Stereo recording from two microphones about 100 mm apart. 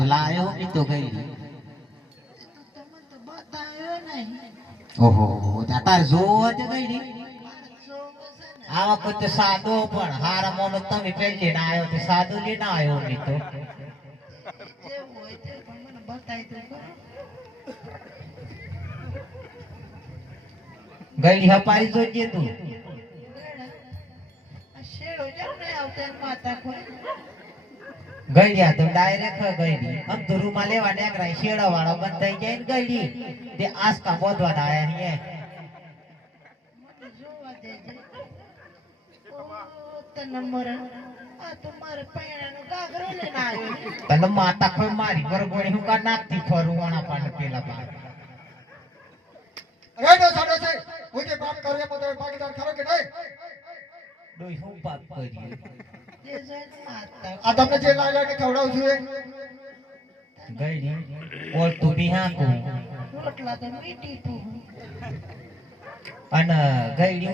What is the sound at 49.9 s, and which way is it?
A man's voice, 90° right.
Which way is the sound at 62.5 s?
10° right (ahead or behind).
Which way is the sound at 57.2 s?
90° right.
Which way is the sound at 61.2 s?
15° left (ahead or behind).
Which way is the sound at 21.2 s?
90° right.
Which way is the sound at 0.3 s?
Centre (ahead or behind).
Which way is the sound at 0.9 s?
Centre (ahead or behind).